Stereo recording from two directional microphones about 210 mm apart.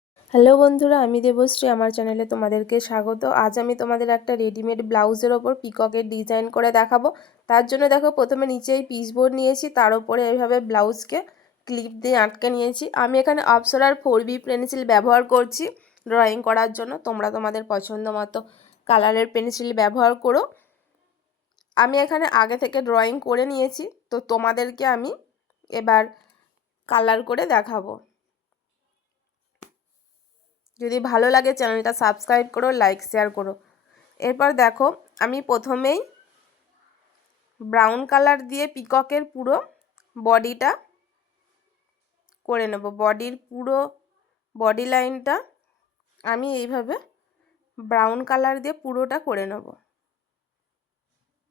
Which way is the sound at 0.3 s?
25° left (ahead or behind).